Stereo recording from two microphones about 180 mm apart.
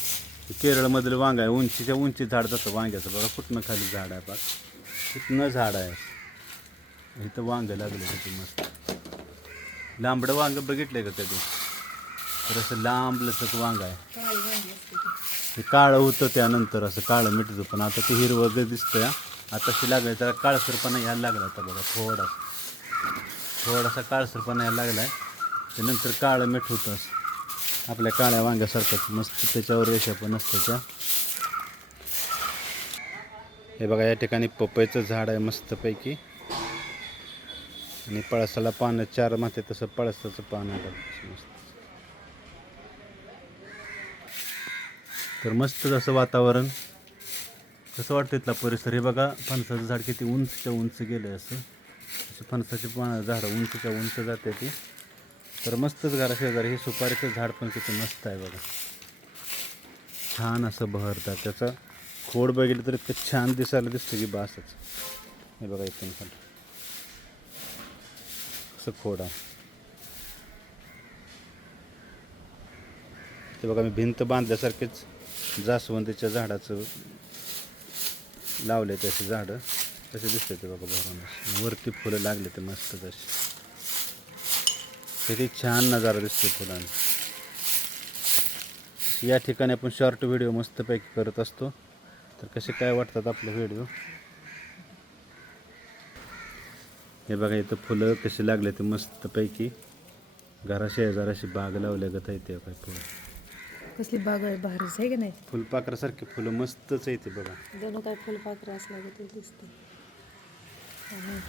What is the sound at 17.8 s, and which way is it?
Speech, 45° left (ahead or behind).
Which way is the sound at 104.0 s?
55° left (ahead or behind).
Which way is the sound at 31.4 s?
Centre (ahead or behind).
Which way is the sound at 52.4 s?
15° left (ahead or behind).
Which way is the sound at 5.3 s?
10° left (ahead or behind).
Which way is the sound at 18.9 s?
40° left (ahead or behind).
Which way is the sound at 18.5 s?
20° left (ahead or behind).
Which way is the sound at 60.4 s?
10° left (ahead or behind).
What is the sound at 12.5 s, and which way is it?
Speech, 25° left (ahead or behind).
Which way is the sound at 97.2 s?
5° right (ahead or behind).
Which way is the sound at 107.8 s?
35° left (ahead or behind).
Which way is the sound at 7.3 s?
10° left (ahead or behind).